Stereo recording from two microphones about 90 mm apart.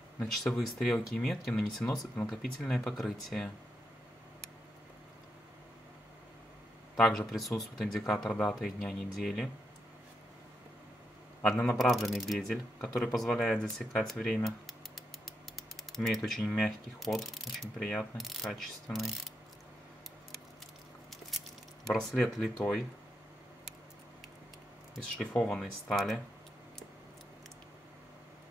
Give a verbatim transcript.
На часовые стрелки и метки нанесено светонакопительное покрытие. Также присутствует индикатор даты и дня недели. Однонаправленный безель, который позволяет засекать время. Имеет очень мягкий ход, очень приятный, качественный. Браслет литой из шлифованной стали.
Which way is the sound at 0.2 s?
5° left (ahead or behind).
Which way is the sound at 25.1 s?
10° left (ahead or behind).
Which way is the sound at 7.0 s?
5° left (ahead or behind).